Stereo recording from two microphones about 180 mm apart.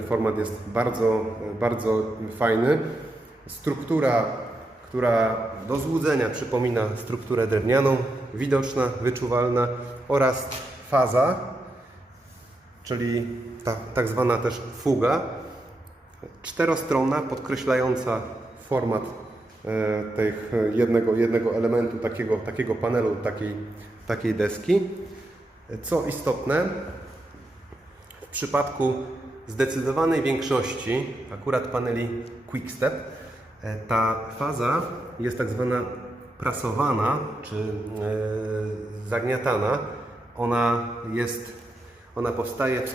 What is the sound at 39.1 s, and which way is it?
A man's voice, 10° right (ahead or behind).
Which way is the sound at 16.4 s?
5° right (ahead or behind).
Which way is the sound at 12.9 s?
20° right (ahead or behind).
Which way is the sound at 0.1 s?
10° right (ahead or behind).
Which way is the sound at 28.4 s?
10° right (ahead or behind).